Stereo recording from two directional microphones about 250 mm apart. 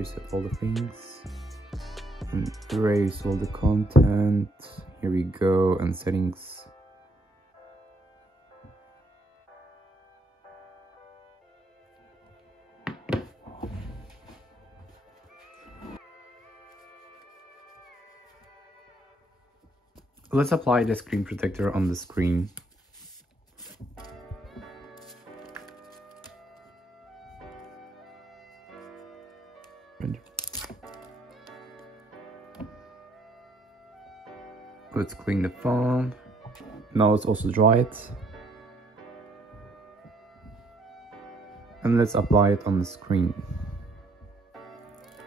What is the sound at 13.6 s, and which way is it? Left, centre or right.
Music, centre.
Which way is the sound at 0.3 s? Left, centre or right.
Centre.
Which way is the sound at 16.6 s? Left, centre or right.
Centre.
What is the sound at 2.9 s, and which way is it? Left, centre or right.
Speech, centre.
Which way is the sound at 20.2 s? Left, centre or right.
Centre.